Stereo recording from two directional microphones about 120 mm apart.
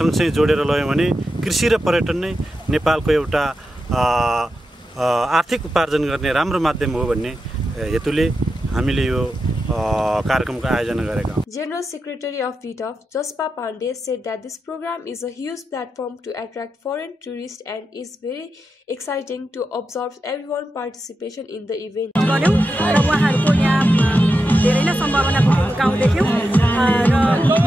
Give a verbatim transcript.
चाहिँ जोडेर लयौँ भने कृषि र पर्यटन नै नेपालको एउटा आर्थिक उपार्जन गर्ने राम्रो माध्यम हो भन्ने हेतुले हामीले यो कार्यक्रमको आयोजना गरेका हौं। General Secretary of V T O F, Jaspa Pandey, said that this program is a huge platform to attract foreign tourists and is very exciting to observe everyone participation in the event. गर्यौं र उहाँहरुको यहाँ धेरै नै सम्भावना भएको गाउँ देख्यौं र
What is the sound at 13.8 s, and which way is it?
Speech, 25° left (ahead or behind).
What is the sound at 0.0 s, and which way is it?
Speech, centre (ahead or behind).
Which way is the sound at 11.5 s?
25° left (ahead or behind).